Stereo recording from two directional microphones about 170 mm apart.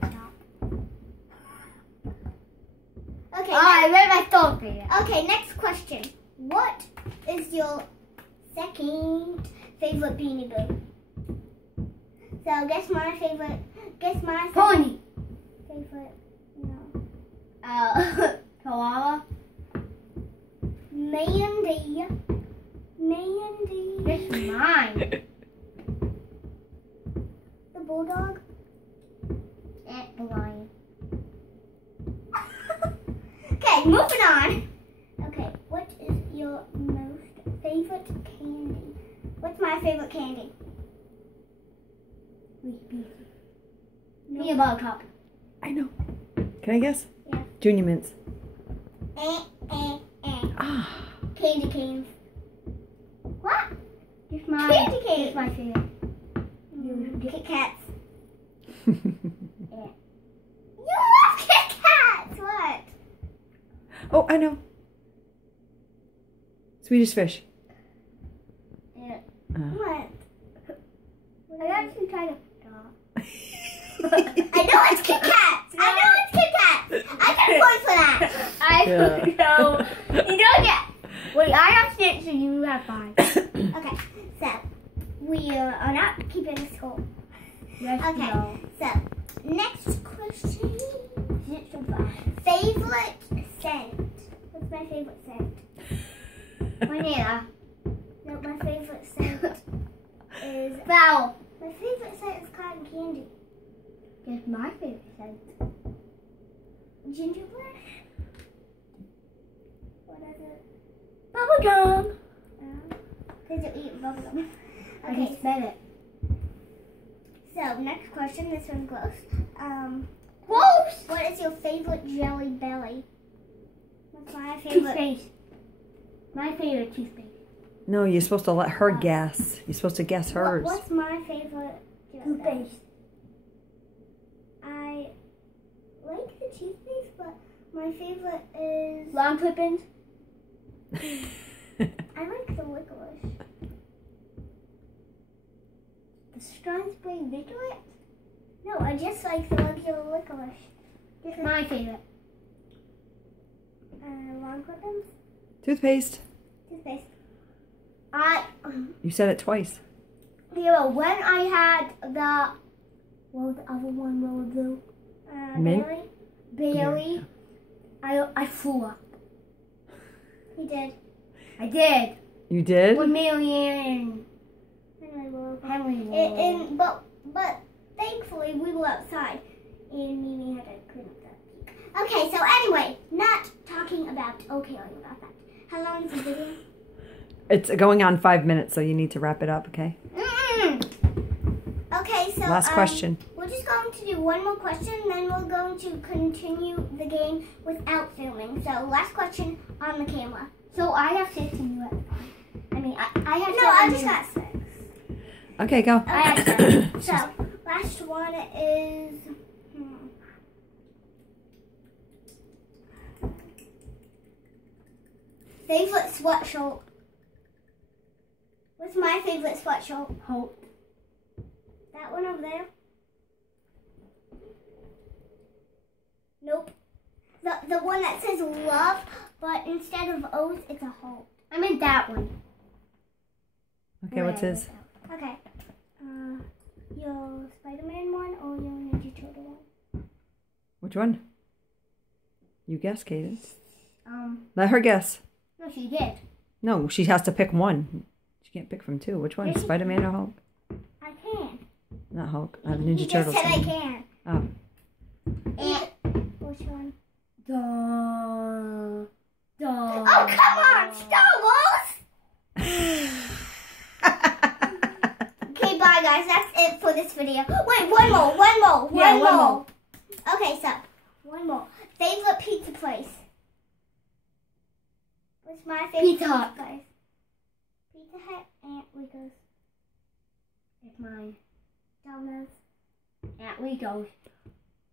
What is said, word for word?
Okay. Oh, I read my thought reader. Okay, next question. What is your second favorite Beanie Boo? So guess my favorite. Guess my pony. Favorite. No. Uh, koala. Mandy. Mandy. That's mine. The bulldog. And the lion. Okay, moving on. Okay, what is your most favorite candy? What's my favorite candy? No. Peanut butter cup. I know. Can I guess? Yeah. Junior Mints. Eh, eh, eh. Ah. Candy canes. What? Just my candy canes. Just my favorite. Mm. Kit Kats. Yeah. You love Kit Kats. What? Oh, I know. Swedish Fish. Yeah. Uh. What? I actually tried to stop. I know it's Kit Kats. I know it's Kit Kats. I get points for that. I don't yeah. know. You don't get. Wait, I have six, so you have five. Okay, so we are not keeping a score. Yes, okay, no. So next question. Favorite scent. What's my favorite scent? Vanilla. No, my favorite scent is flower. My favorite scent is cotton candy. Guess my favorite scent. Gingerbread. What is it? Bubblegum. Oh, because you eat bubblegum. Okay, I can smell it. So next question. This one's gross. Um, gross. What is your favorite Jelly Belly? What's my favorite? Toothpaste. My favorite toothpaste. No, you're supposed to let her oh. guess. You're supposed to guess hers. What, what's my favorite toothpaste? I like the toothpaste, but my favorite is Long Clip-ins. I like the licorice. The Strasbourg licorice? No, I just like the regular licorice. This is my favorite. Uh, Long Clip-ins? Toothpaste. Toothpaste. I. Um, you said it twice. Yeah, when I had the. What was the other one? What was the? Uh, Mint? Bailey. Bailey. Yeah. I I flew up. You did. I did. You did? One million. Henry it, and but but thankfully we were outside, and Mimi had to clean up that peak. Okay, so anyway, not talking about okay about that. How long is the video? It's going on five minutes, so you need to wrap it up, okay? Mm-mm. Okay, so last um, question. We're just going to do one more question, then we're going to continue the game without filming. So last question on the camera. So I have six and you have five. I mean, I, I have no. I just got six. Okay, go. I have six. So last one is. Hmm. Favorite sweatshirt. What's my favorite sweatshirt? Hope. That one over there? Nope. The the one that says love, but instead of O's, it's a Holt. I meant that one. Okay, what's his? Okay. Uh, your Spider-Man one or your Ninja Turtle one? Which one? You guess, Cadence. Um. Let her guess. No, she did. No, she has to pick one. She can't pick from two. Which one? Spider-Man or Hulk? I can. Not Hulk. Uh, Ninja Turtles. He just said I can. Oh. And which one? Duh. Duh. Oh, come on! Star Wars! Okay, bye, guys. That's it for this video. Wait, one more. One more. One, yeah, one more. more. Okay, so, one more. Favorite pizza place? What's my favorite pizza, pizza Hut. place? Pizza Hut and Rico's. It's mine. Domino's. At Rico's.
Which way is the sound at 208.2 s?
15° left (ahead or behind).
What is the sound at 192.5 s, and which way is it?
Speech, centre (ahead or behind).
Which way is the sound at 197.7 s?
25° left (ahead or behind).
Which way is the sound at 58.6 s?
5° right (ahead or behind).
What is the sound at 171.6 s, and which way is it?
Speech, 10° right (ahead or behind).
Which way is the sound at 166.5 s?
10° right (ahead or behind).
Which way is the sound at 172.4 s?
Centre (ahead or behind).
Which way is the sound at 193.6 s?
15° left (ahead or behind).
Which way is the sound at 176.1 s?
20° left (ahead or behind).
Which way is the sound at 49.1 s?
15° left (ahead or behind).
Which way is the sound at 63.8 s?
5° right (ahead or behind).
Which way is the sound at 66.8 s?
5° right (ahead or behind).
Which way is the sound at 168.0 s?
15° right (ahead or behind).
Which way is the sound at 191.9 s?
15° left (ahead or behind).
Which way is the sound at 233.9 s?
Centre (ahead or behind).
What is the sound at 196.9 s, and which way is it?
Child singing, 20° left (ahead or behind).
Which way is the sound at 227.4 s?
15° left (ahead or behind).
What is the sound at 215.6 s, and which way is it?
A child's voice, 15° left (ahead or behind).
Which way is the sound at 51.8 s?
15° left (ahead or behind).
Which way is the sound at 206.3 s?
Centre (ahead or behind).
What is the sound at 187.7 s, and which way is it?
Speech, 5° left (ahead or behind).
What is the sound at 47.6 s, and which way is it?
Speech, centre (ahead or behind).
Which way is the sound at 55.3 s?
Centre (ahead or behind).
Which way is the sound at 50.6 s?
5° right (ahead or behind).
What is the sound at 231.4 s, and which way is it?
A child's voice, 25° right (ahead or behind).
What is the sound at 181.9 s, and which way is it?
A child's voice, 15° left (ahead or behind).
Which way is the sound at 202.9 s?
10° right (ahead or behind).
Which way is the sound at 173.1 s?
10° right (ahead or behind).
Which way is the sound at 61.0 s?
15° left (ahead or behind).